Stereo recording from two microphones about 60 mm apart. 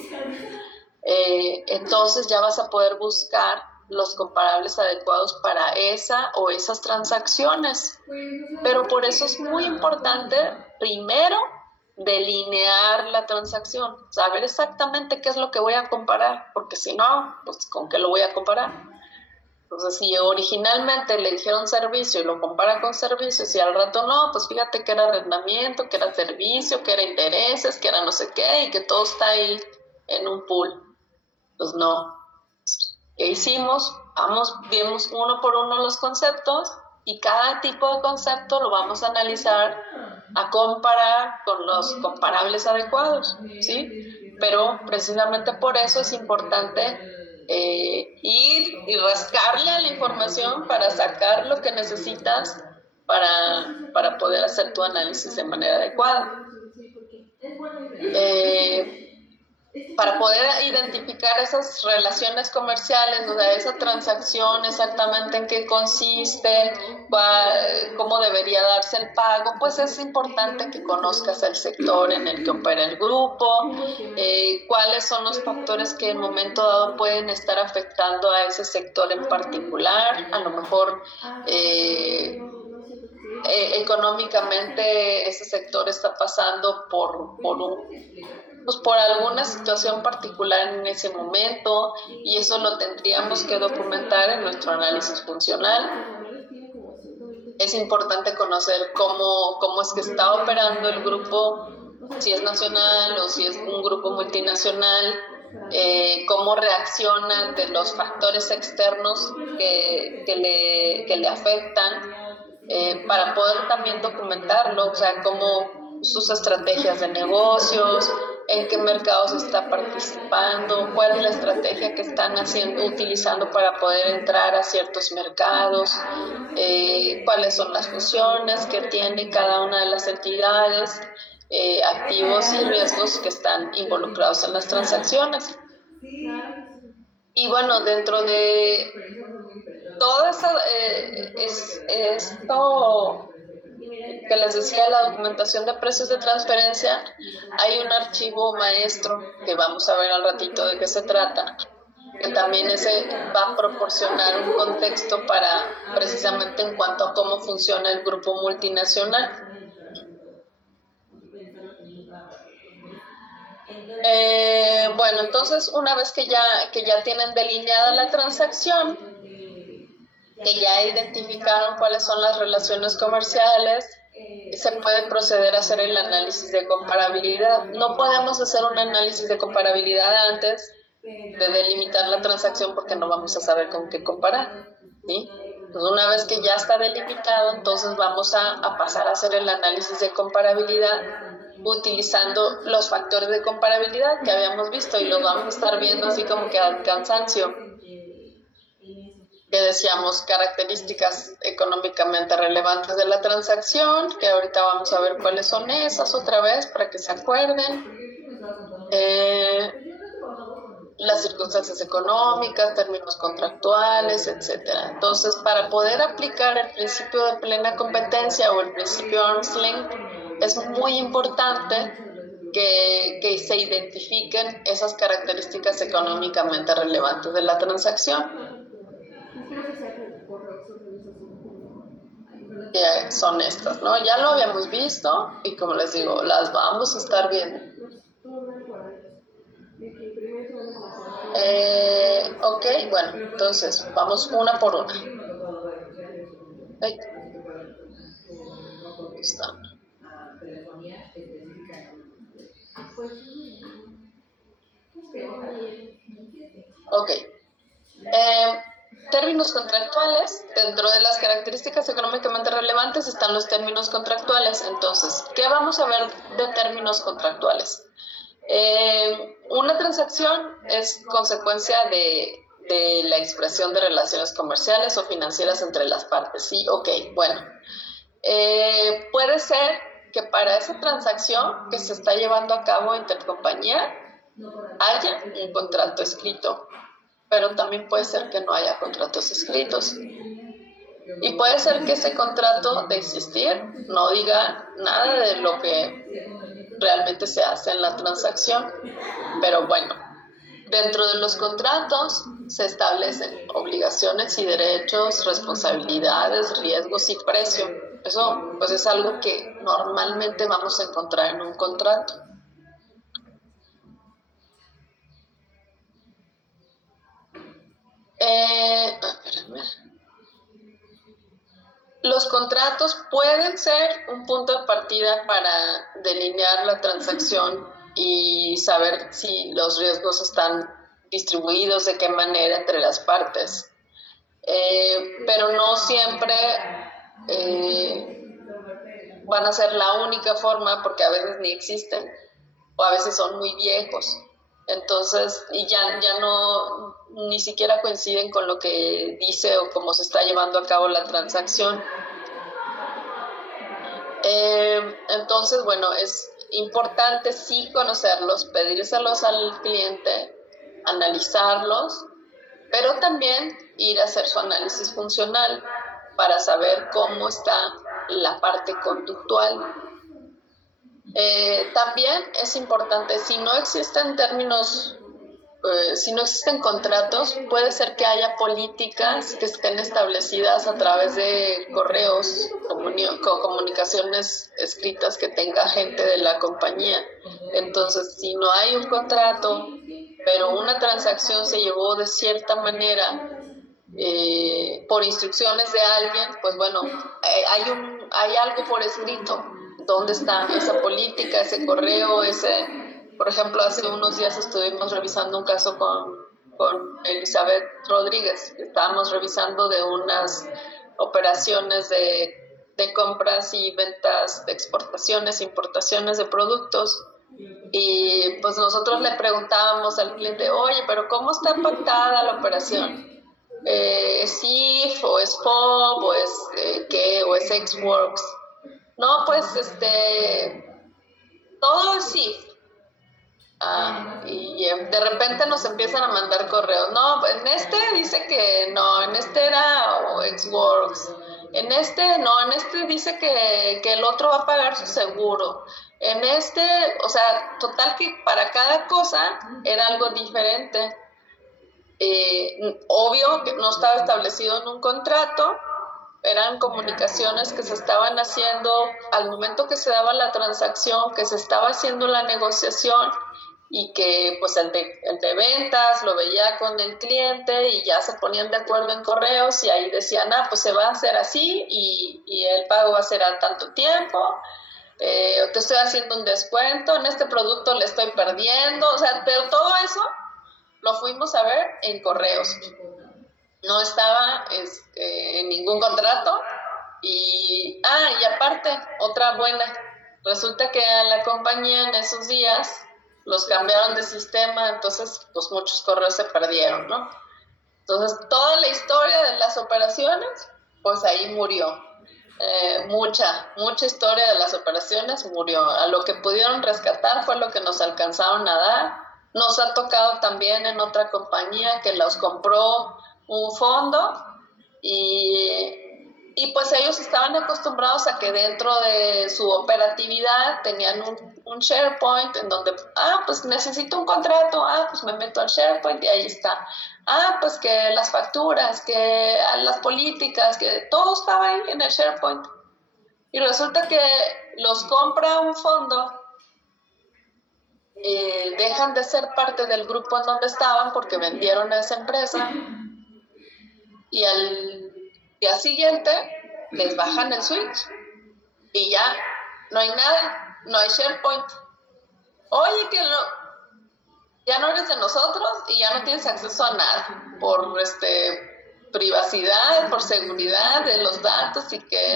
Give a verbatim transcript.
Eh, entonces ya vas a poder buscar los comparables adecuados para esa o esas transacciones. Pero por eso es muy importante, primero, delinear la transacción, saber exactamente qué es lo que voy a comparar, porque si no, pues ¿con qué lo voy a comparar? Entonces, si originalmente le dijeron servicio y lo compara con servicio, si al rato no, pues fíjate que era arrendamiento, que era servicio, que era intereses, que era no sé qué, y que todo está ahí en un pool. Pues no. ¿Qué hicimos? Vamos, vimos uno por uno los conceptos, y cada tipo de concepto lo vamos a analizar, a comparar con los comparables adecuados, ¿sí? Pero precisamente por eso es importante eh, ir y rascarle a la información para sacar lo que necesitas para, para poder hacer tu análisis de manera adecuada. Eh, para poder identificar esas relaciones comerciales, o sea, esa transacción, exactamente en qué consiste, cuál, cómo debería darse el pago, pues es importante que conozcas el sector en el que opera el grupo, eh, cuáles son los factores que en un momento dado pueden estar afectando a ese sector en particular, a lo mejor eh, eh, económicamente ese sector está pasando por, por un... pues por alguna situación particular en ese momento, y eso lo tendríamos que documentar en nuestro análisis funcional. Es importante conocer cómo, cómo es que está operando el grupo, si es nacional o si es un grupo multinacional, eh, cómo reacciona ante los factores externos que, que, le, que le afectan, eh, para poder también documentarlo, o sea, cómo sus estrategias de negocios, en qué mercados está participando, cuál es la estrategia que están haciendo, utilizando para poder entrar a ciertos mercados, eh, cuáles son las funciones que tiene cada una de las entidades, eh, activos y riesgos que están involucrados en las transacciones. Y bueno, dentro de todo eso, eh, es, esto... que les decía, la documentación de precios de transferencia, hay un archivo maestro que vamos a ver al ratito de qué se trata, que también ese va a proporcionar un contexto para precisamente en cuanto a cómo funciona el grupo multinacional. Eh, bueno, entonces una vez que ya, que ya tienen delineada la transacción, que ya identificaron cuáles son las relaciones comerciales, se puede proceder a hacer el análisis de comparabilidad. No podemos hacer un análisis de comparabilidad antes de delimitar la transacción porque no vamos a saber con qué comparar, ¿sí? Entonces, una vez que ya está delimitado, entonces vamos a, a pasar a hacer el análisis de comparabilidad utilizando los factores de comparabilidad que habíamos visto, y los vamos a estar viendo así como que al cansancio. Que decíamos, características económicamente relevantes de la transacción, que ahorita vamos a ver cuáles son esas otra vez para que se acuerden. Eh, las circunstancias económicas, términos contractuales, etcétera. Entonces, para poder aplicar el principio de plena competencia o el principio arm's length, es muy importante que, que se identifiquen esas características económicamente relevantes de la transacción. Que son estas, ¿no? Ya lo habíamos visto y como les digo, las vamos a estar viendo. Eh, ok, bueno, entonces vamos una por una. Ahí está. Ok. Eh, Términos contractuales. Dentro de las características económicamente relevantes están los términos contractuales. Entonces, ¿qué vamos a ver de términos contractuales? Eh, una transacción es consecuencia de, de la expresión de relaciones comerciales o financieras entre las partes. Sí, ok, bueno. Eh, puede ser que para esa transacción que se está llevando a cabo intercompañía haya un contrato escrito, pero también puede ser que no haya contratos escritos. Y puede ser que ese contrato de existir no diga nada de lo que realmente se hace en la transacción. Pero bueno, dentro de los contratos se establecen obligaciones y derechos, responsabilidades, riesgos y precio. Eso pues es algo que normalmente vamos a encontrar en un contrato. Eh, espérame. Los contratos pueden ser un punto de partida para delinear la transacción y saber si los riesgos están distribuidos, de qué manera entre las partes. Eh, pero no siempre eh, van a ser la única forma, porque a veces ni existen o a veces son muy viejos. Entonces, y ya, ya no, ni siquiera coinciden con lo que dice o cómo se está llevando a cabo la transacción. Eh, entonces, bueno, es importante sí conocerlos, pedírselos al cliente, analizarlos, pero también ir a hacer su análisis funcional para saber cómo está la parte conductual. Eh, también es importante, si no existen términos, eh, si no existen contratos, puede ser que haya políticas que estén establecidas a través de correos, comuni- comunicaciones escritas que tenga gente de la compañía. Entonces, si no hay un contrato, pero una transacción se llevó de cierta manera, eh, por instrucciones de alguien, pues bueno, eh, hay, un, hay algo por escrito. ¿Dónde está esa política, ese correo, ese... Por ejemplo, hace unos días estuvimos revisando un caso con, con Elizabeth Rodríguez. Estábamos revisando de unas operaciones de, de compras y ventas de exportaciones, importaciones de productos. Y pues nosotros le preguntábamos al cliente, oye, pero ¿cómo está pactada la operación? Eh, ¿Es I F o es F O B o es eh, qué o es Ex-Works? No, pues este, todo es I F. Ah, y de repente nos empiezan a mandar correos. No, en este dice que no, en este era Ex-Works. En este, no, en este dice que, que el otro va a pagar su seguro. En este, o sea, total que para cada cosa era algo diferente. Eh, obvio que no estaba establecido en un contrato. Eran comunicaciones que se estaban haciendo al momento que se daba la transacción, que se estaba haciendo la negociación y que pues el de, el de ventas lo veía con el cliente y ya se ponían de acuerdo en correos y ahí decían, ah, pues se va a hacer así y, y el pago va a ser a tanto tiempo, eh, te estoy haciendo un descuento, en este producto le estoy perdiendo, o sea, pero todo eso lo fuimos a ver en correos. No estaba este, en ningún contrato y, ah, y aparte, otra buena, resulta que a la compañía en esos días los cambiaron de sistema, entonces pues muchos correos se perdieron, ¿no? Entonces toda la historia de las operaciones, pues ahí murió, eh, mucha, mucha historia de las operaciones murió, a lo que pudieron rescatar fue lo que nos alcanzaron a dar. Nos ha tocado también en otra compañía que los compró un fondo y, y pues ellos estaban acostumbrados a que dentro de su operatividad tenían un, un SharePoint en donde, ah, pues necesito un contrato, ah, pues me meto al SharePoint y ahí está. Ah, pues que las facturas, que las políticas, que todo estaba ahí en el SharePoint. Y resulta que los compra un fondo, eh, dejan de ser parte del grupo en donde estaban porque vendieron a esa empresa. Y al día siguiente les bajan el switch y ya no hay nada, no hay SharePoint. Oye, que no, ya no eres de nosotros y ya no tienes acceso a nada por este, privacidad, por seguridad de los datos y que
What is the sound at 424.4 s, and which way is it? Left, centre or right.
Speech, left.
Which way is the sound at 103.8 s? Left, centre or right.
Left.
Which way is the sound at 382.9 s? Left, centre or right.
Left.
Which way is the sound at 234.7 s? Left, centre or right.
Left.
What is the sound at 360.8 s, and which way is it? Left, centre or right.
Speech, left.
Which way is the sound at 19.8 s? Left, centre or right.
Left.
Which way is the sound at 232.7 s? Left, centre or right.
Left.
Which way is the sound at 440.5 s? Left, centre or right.
Left.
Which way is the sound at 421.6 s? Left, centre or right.
Left.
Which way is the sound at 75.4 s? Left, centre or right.
Left.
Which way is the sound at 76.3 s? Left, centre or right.
Left.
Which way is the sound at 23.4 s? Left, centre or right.
Left.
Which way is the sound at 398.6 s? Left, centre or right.
Left.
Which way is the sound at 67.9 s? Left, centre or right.
Left.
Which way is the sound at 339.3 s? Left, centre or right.
Left.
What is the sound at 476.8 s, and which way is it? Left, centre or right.
Music, left.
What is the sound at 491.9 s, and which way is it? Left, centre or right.
Speech, left.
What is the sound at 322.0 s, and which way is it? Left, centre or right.
Speech, left.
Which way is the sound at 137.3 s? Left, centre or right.
Left.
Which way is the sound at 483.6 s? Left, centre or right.
Left.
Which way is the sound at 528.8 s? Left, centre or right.
Left.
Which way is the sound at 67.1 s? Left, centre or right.
Left.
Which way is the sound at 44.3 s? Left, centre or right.
Left.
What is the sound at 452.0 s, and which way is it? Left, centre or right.
Speech, left.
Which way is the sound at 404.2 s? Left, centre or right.
Left.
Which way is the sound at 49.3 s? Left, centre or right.
Left.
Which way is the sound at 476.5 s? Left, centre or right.
Left.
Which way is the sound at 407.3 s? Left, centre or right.
Left.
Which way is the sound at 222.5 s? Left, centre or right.
Left.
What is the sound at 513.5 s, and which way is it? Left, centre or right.
Speech, left.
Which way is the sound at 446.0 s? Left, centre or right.
Left.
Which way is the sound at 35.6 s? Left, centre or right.
Left.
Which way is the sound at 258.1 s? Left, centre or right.
Left.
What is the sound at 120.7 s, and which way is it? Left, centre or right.
A woman's voice, left.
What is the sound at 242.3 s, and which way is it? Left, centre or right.
Speech, left.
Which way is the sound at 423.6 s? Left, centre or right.
Left.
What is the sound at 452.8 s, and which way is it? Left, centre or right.
A woman's voice, left.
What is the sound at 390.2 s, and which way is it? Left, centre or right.
Speech, left.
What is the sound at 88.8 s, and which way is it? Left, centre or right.
Music, left.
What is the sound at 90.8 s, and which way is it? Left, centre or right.
A woman's voice, left.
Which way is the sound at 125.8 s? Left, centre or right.
Left.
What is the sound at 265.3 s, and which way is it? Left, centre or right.
A woman's voice, left.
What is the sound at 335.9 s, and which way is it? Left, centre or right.
A woman's voice, left.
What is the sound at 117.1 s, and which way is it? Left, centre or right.
Music, left.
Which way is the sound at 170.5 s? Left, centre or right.
Left.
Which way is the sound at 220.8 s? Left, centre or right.
Left.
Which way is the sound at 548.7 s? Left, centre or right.
Left.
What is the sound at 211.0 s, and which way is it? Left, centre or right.
Speech, left.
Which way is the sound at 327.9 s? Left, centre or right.
Left.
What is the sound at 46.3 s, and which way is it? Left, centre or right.
Speech, left.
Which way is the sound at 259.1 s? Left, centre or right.
Left.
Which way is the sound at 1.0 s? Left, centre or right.
Left.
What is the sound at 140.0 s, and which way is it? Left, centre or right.
A woman's voice, left.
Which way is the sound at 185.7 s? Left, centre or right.
Left.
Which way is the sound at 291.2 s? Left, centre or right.
Left.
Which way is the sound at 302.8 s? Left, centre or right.
Left.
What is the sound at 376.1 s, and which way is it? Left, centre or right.
A woman's voice, left.